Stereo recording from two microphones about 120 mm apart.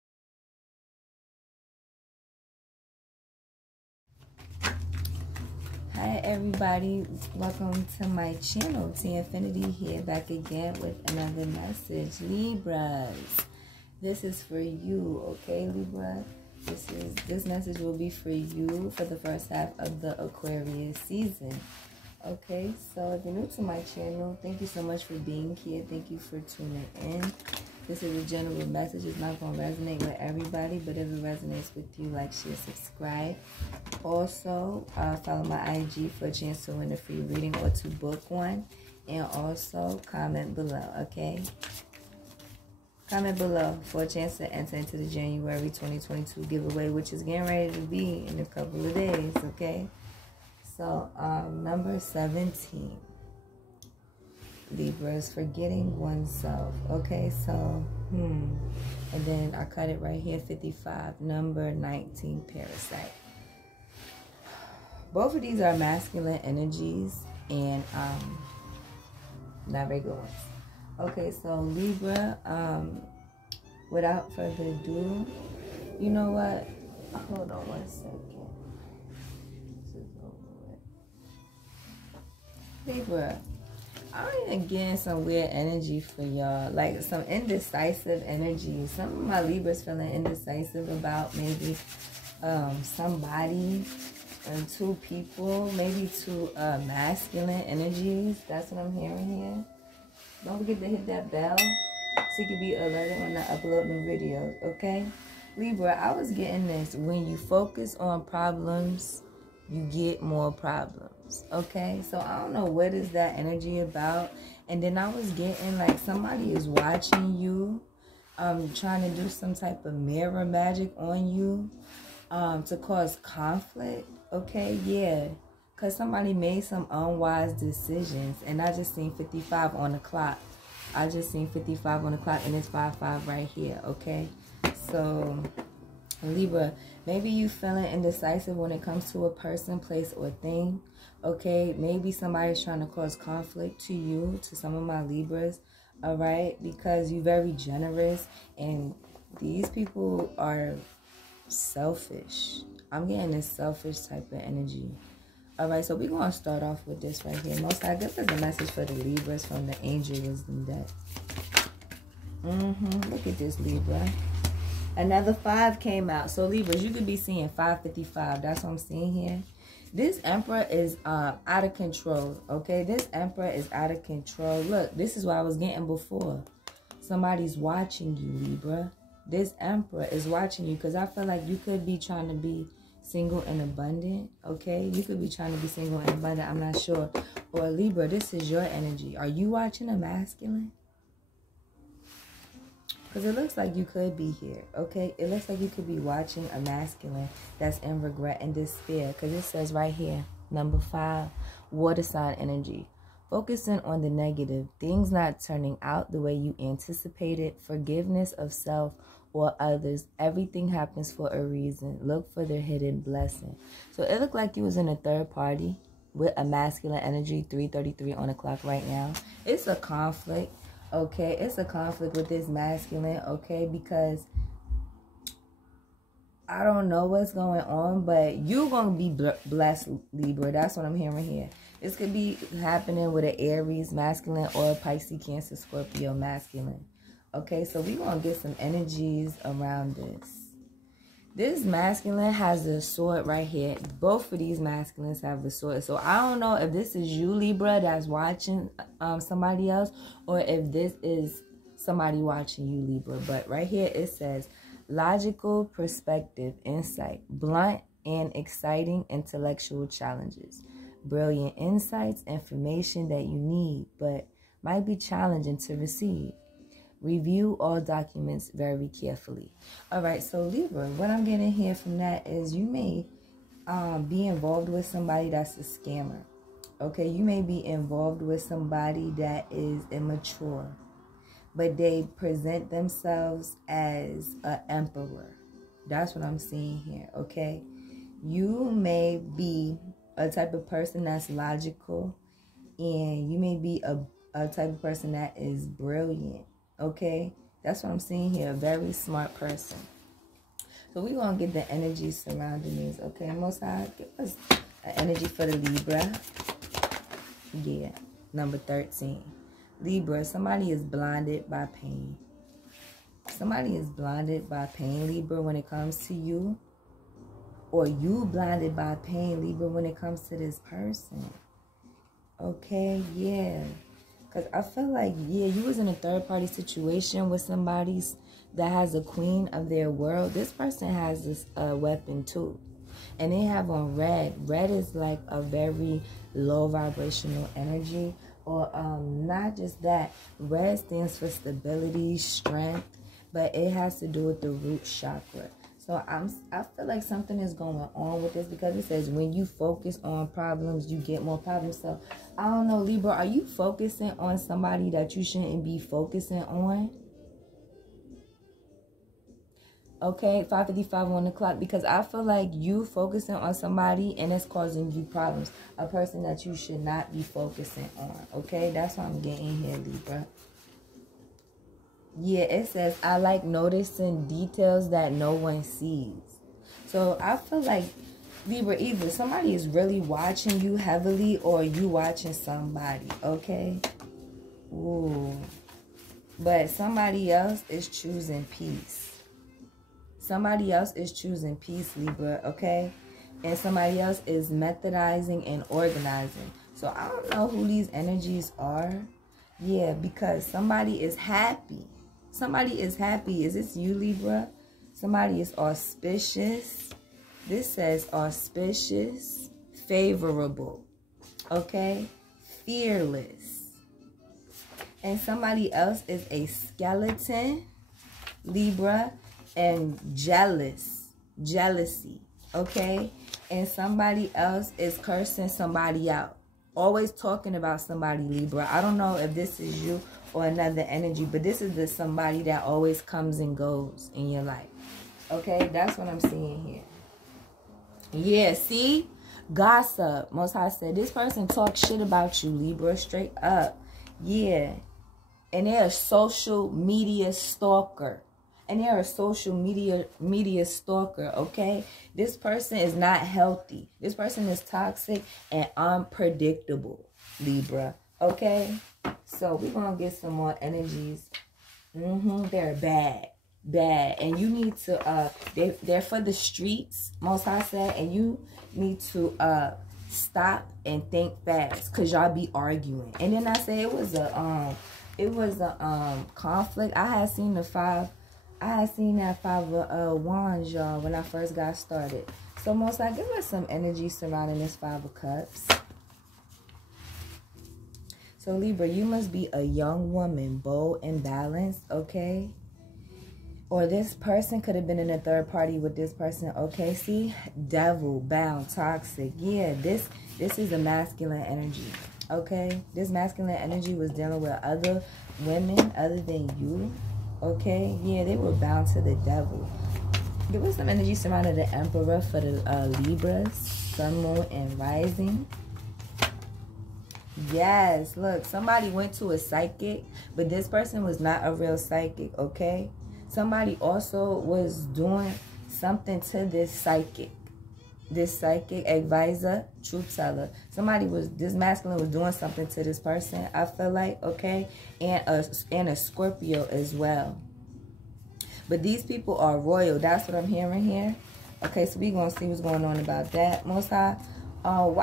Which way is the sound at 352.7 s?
35° right (ahead or behind).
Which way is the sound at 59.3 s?
35° right (ahead or behind).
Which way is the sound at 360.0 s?
40° right (ahead or behind).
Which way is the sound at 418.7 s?
30° right (ahead or behind).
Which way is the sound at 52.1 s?
35° right (ahead or behind).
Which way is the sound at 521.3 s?
25° right (ahead or behind).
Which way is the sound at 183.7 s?
35° right (ahead or behind).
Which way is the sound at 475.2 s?
30° right (ahead or behind).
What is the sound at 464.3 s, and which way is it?
Speech, 30° right (ahead or behind).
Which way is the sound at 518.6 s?
40° right (ahead or behind).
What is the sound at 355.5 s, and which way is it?
Speech, 40° right (ahead or behind).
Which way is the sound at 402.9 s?
30° right (ahead or behind).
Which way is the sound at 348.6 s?
40° right (ahead or behind).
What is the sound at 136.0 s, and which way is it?
Speech, 35° right (ahead or behind).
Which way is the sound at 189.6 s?
35° right (ahead or behind).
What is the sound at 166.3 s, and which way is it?
Speech, 25° right (ahead or behind).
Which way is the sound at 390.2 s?
35° right (ahead or behind).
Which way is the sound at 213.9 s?
25° right (ahead or behind).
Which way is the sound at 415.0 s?
30° right (ahead or behind).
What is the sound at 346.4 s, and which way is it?
Speech, 25° right (ahead or behind).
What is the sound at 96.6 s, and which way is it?
Speech, 35° right (ahead or behind).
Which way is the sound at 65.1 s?
25° right (ahead or behind).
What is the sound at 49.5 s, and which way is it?
Speech, 25° right (ahead or behind).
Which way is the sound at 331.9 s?
35° right (ahead or behind).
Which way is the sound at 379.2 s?
40° right (ahead or behind).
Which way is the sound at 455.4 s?
40° right (ahead or behind).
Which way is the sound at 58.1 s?
40° right (ahead or behind).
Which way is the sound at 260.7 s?
20° right (ahead or behind).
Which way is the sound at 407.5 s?
35° right (ahead or behind).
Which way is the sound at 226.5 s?
25° right (ahead or behind).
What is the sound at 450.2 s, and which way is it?
Speech, 40° right (ahead or behind).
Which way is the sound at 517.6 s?
30° right (ahead or behind).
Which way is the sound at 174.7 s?
35° right (ahead or behind).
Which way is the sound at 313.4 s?
30° right (ahead or behind).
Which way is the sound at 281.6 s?
25° right (ahead or behind).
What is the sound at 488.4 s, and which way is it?
Speech, 30° right (ahead or behind).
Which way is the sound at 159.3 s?
30° right (ahead or behind).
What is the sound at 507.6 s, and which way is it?
Speech, 25° right (ahead or behind).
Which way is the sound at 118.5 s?
40° right (ahead or behind).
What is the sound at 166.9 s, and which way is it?
A woman's voice, 40° right (ahead or behind).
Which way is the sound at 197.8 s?
30° right (ahead or behind).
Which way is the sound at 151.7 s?
40° right (ahead or behind).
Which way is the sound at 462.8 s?
45° right (ahead or behind).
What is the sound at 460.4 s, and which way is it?
Speech, 30° right (ahead or behind).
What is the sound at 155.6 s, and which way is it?
Speech, 30° right (ahead or behind).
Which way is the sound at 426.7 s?
30° right (ahead or behind).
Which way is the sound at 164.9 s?
15° right (ahead or behind).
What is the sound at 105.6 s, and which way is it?
Speech, 20° right (ahead or behind).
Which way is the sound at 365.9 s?
25° right (ahead or behind).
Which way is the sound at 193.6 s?
30° right (ahead or behind).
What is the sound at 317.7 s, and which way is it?
Speech, 25° right (ahead or behind).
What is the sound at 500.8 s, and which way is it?
Speech, 35° right (ahead or behind).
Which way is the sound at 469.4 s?
30° right (ahead or behind).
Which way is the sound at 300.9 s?
30° right (ahead or behind).